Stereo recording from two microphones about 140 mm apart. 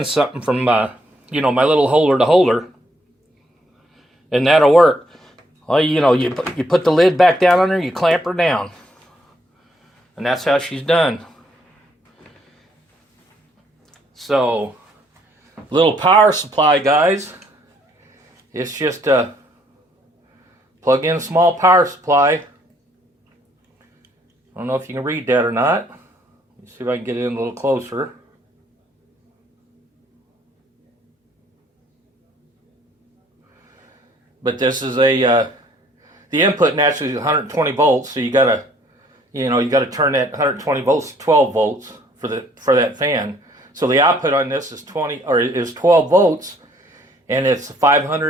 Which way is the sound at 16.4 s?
30° right (ahead or behind).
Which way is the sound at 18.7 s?
25° right (ahead or behind).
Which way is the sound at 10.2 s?
Centre (ahead or behind).